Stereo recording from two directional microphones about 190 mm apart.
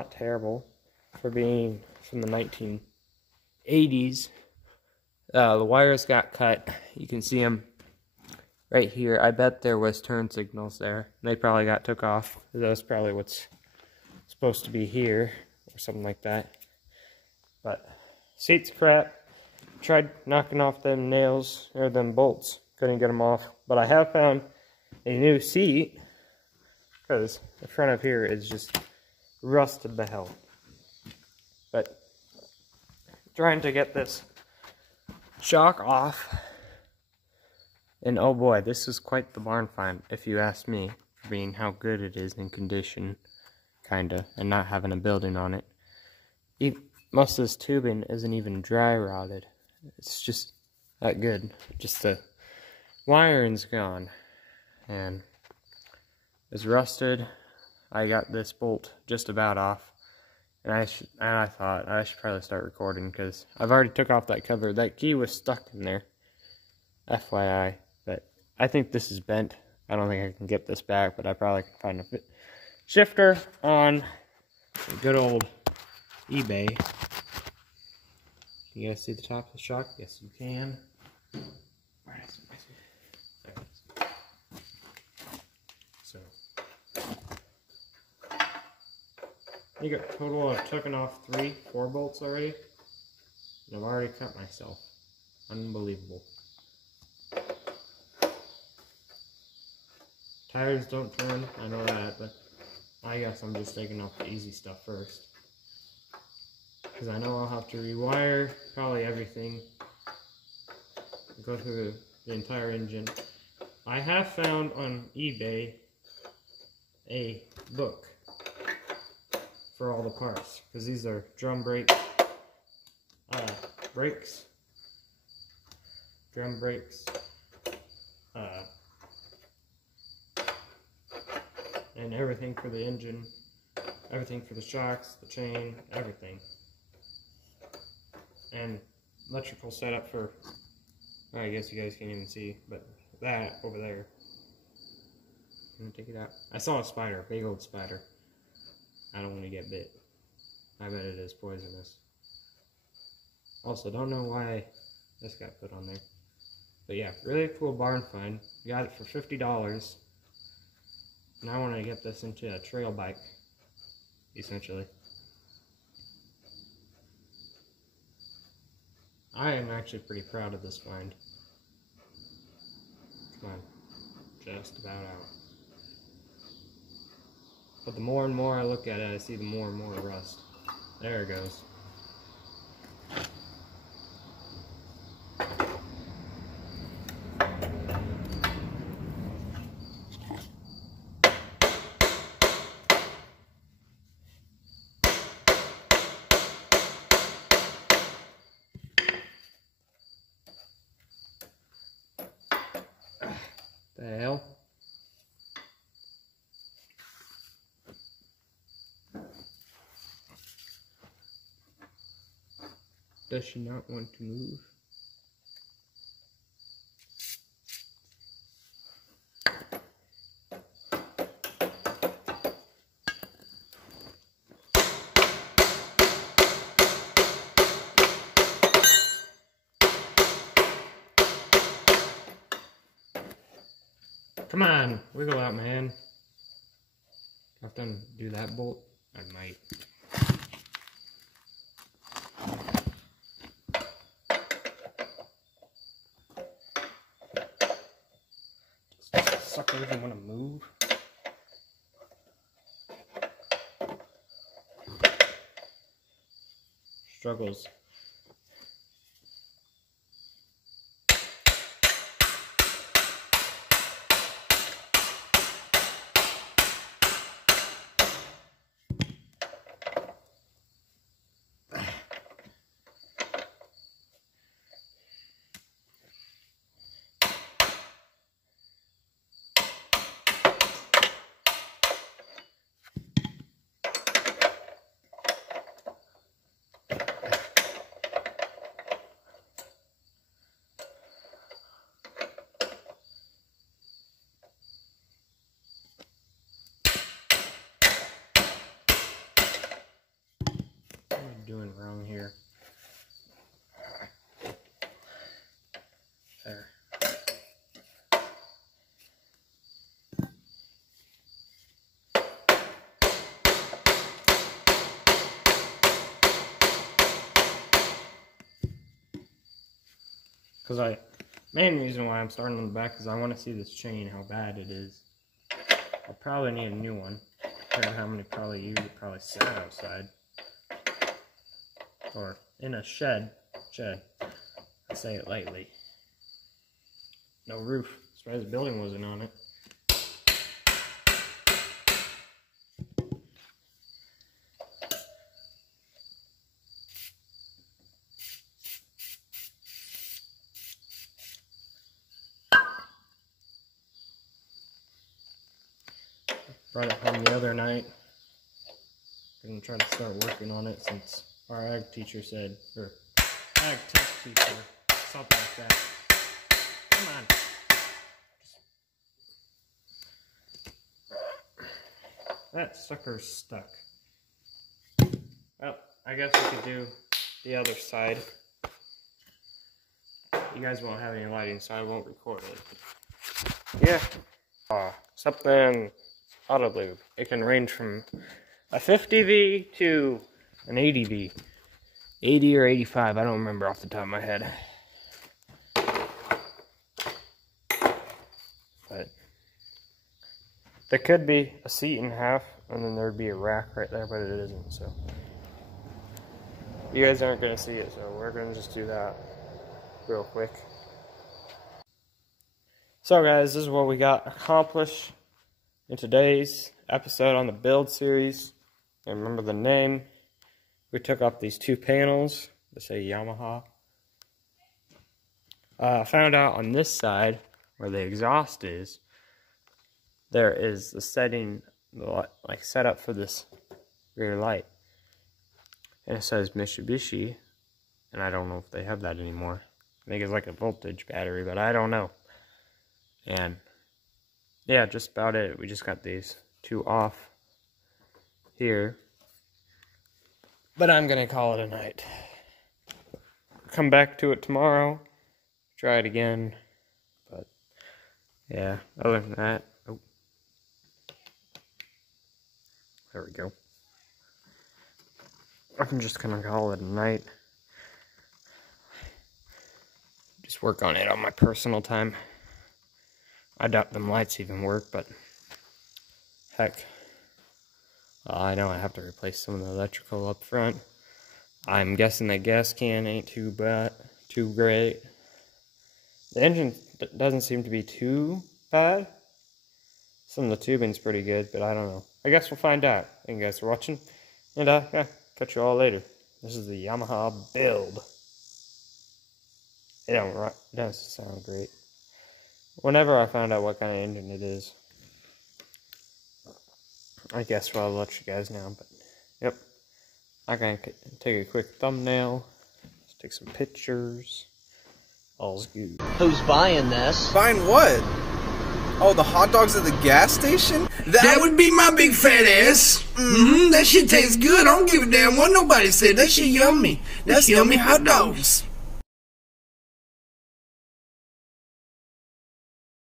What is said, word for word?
not terrible for being from the nineteen eighties. Uh, the wires got cut. You can see them right here. I bet there was turn signals there. They probably got took off. That's probably what's supposed to be here or something like that. But seat's crap. Tried knocking off them nails or them bolts. Couldn't get them off. But I have found a new seat because the front of here is just rusted the hell. But trying to get this shock off, and oh boy, this is quite the barn find if you ask me, being how good it is in condition, kinda, and not having a building on it. Even, most of this tubing isn't even dry rotted. It's just that good. Just the wiring's gone and it's rusted. I got this bolt just about off. And I, should, and I thought I should probably start recording because I've already took off that cover. That key was stuck in there, F Y I. But I think this is bent. I don't think I can get this back, but I probably can find a fit shifter on good old eBay. Can you guys see the top of the shock? Yes, you can. So. You got a total of taken off three, four bolts already. And I've already cut myself. Unbelievable. Tires don't turn, I know that, but I guess I'm just taking off the easy stuff first. Because I know I'll have to rewire probably everything. Go through the, the entire engine. I have found on eBay a book for all the parts, because these are drum brake uh, brakes, drum brakes, uh, and everything for the engine, everything for the shocks, the chain, everything, and electrical setup for, I guess you guys can't even see, but that over there. I'm gonna take it out. I saw a spider, big old spider. I don't want to get bit. I bet it is poisonous. Also, don't know why this got put on there. But yeah, really cool barn find. Got it for fifty dollars. Now I want to get this into a trail bike, essentially. I am actually pretty proud of this find. Come on. Just about out. But the more and more I look at it, I see the more and more rust. There it goes. The hell? Does she not want to move? Come on, wiggle out, man. I have to do that bolt. I might. Sucker doesn't want to move. Struggles. Doing wrong here. There. Because I, main reason why I'm starting on the back is I want to see this chain, how bad it is. I'll probably need a new one. I don't know how many probably use it, probably sit outside. Or in a shed, shed, I say it lightly. No roof, as far as the building wasn't on it. Brought it home the other night. Gonna try to start working on it since our ag teacher said, or ag test teacher, something like that. Come on. That sucker's stuck. Well, I guess we could do the other side. You guys won't have any lighting, so I won't record it. Yeah. Uh, something auto lube. It can range from a fifty V to an eighty V. eighty or eighty-five, I don't remember off the top of my head. But there could be a seat and a half, and then there'd be a rack right there, but it isn't, so. You guys aren't gonna see it, so we're gonna just do that real quick. So guys, this is what we got accomplished in today's episode on the build series. And remember the name. We took off these two panels. They say Yamaha. I uh, found out on this side, where the exhaust is, there is a setting, like set up for this rear light. And it says Mitsubishi, and I don't know if they have that anymore. I think it's like a voltage battery, but I don't know. And yeah, just about it. We just got these two off here. But I'm going to call it a night. Come back to it tomorrow. Try it again. But, yeah, other than that. Oh. There we go. I'm just going to call it a night. Just work on it on my personal time. I doubt them lights even work, but heck. Uh, I know I have to replace some of the electrical up front. I'm guessing the gas can ain't too bad, too great. The engine doesn't seem to be too bad. Some of the tubing's pretty good, but I don't know. I guess we'll find out. Thank you guys for watching, and uh, yeah, catch you all later. This is the Yamaha build. It don't, it doesn't sound great. Whenever I find out what kind of engine it is, I guess I'll let you guys know, but yep. I'm going to take a quick thumbnail, let's take some pictures, all's good. Who's buying this? Buying what? Oh, the hot dogs at the gas station? That, that would be my big fat ass. Mm-hmm, that shit tastes good. I don't give a damn what nobody said. That shit yummy. That's yummy hot dogs.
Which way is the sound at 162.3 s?
35° left (ahead or behind).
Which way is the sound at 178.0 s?
40° left (ahead or behind).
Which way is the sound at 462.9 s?
25° left (ahead or behind).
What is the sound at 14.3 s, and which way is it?
Speech, 35° left (ahead or behind).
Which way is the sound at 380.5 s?
35° left (ahead or behind).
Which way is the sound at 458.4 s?
35° left (ahead or behind).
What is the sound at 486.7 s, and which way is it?
Speech, 30° left (ahead or behind).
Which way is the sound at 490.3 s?
25° left (ahead or behind).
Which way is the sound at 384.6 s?
5° left (ahead or behind).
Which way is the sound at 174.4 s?
35° left (ahead or behind).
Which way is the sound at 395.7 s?
Centre (ahead or behind).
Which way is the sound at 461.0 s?
25° right (ahead or behind).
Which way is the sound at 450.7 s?
40° left (ahead or behind).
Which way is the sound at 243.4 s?
Centre (ahead or behind).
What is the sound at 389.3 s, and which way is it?
Speech, 5° left (ahead or behind).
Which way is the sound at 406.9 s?
15° left (ahead or behind).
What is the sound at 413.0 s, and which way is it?
Speech, 25° left (ahead or behind).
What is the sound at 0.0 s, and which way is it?
Speech, 15° left (ahead or behind).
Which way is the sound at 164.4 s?
35° left (ahead or behind).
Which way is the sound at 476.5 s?
40° left (ahead or behind).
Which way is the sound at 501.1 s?
25° left (ahead or behind).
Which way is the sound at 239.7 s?
Centre (ahead or behind).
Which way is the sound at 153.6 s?
35° left (ahead or behind).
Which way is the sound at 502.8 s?
25° left (ahead or behind).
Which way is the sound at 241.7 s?
5° right (ahead or behind).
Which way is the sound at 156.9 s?
35° left (ahead or behind).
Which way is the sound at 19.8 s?
25° left (ahead or behind).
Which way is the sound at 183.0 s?
30° right (ahead or behind).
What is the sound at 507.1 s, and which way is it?
Speech, 15° left (ahead or behind).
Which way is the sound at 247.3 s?
5° right (ahead or behind).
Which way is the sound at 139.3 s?
40° left (ahead or behind).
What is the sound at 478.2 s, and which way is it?
Speech, 35° left (ahead or behind).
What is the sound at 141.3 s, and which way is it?
Speech, 40° left (ahead or behind).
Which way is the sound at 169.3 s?
35° left (ahead or behind).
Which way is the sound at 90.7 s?
40° left (ahead or behind).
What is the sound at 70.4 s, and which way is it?
Speech, 15° left (ahead or behind).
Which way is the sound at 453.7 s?
40° left (ahead or behind).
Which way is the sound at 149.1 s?
35° left (ahead or behind).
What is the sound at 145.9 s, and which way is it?
Speech, 35° left (ahead or behind).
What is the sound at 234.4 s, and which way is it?
Speech, 35° left (ahead or behind).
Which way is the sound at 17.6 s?
20° left (ahead or behind).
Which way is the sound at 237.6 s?
30° left (ahead or behind).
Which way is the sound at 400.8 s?
5° left (ahead or behind).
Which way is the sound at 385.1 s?
30° left (ahead or behind).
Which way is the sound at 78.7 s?
35° left (ahead or behind).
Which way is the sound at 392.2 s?
25° left (ahead or behind).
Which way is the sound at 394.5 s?
25° left (ahead or behind).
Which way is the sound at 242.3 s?
20° right (ahead or behind).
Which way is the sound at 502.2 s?
30° left (ahead or behind).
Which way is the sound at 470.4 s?
45° left (ahead or behind).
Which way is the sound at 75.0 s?
35° left (ahead or behind).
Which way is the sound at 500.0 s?
15° left (ahead or behind).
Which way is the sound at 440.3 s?
5° left (ahead or behind).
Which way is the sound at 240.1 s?
Centre (ahead or behind).